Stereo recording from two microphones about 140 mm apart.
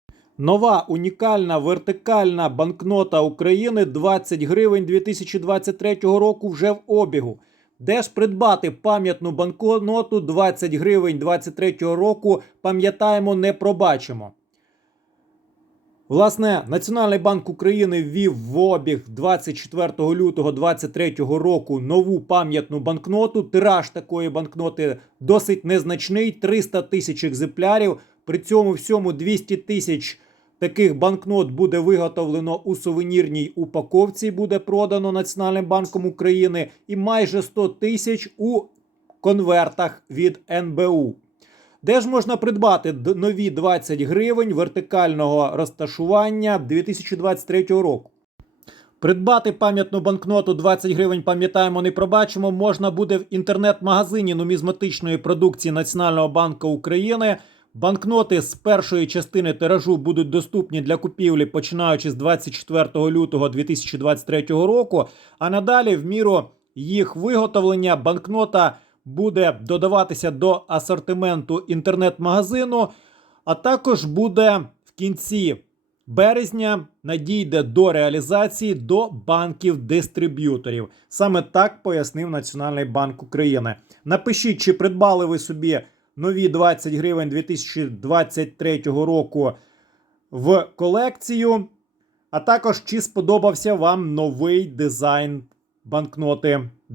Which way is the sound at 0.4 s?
30° right (ahead or behind).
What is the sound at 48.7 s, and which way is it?
Speech, 35° right (ahead or behind).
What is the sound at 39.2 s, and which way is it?
Speech, 25° right (ahead or behind).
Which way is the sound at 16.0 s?
25° right (ahead or behind).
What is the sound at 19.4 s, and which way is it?
Speech, 25° right (ahead or behind).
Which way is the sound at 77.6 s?
40° right (ahead or behind).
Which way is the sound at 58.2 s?
35° right (ahead or behind).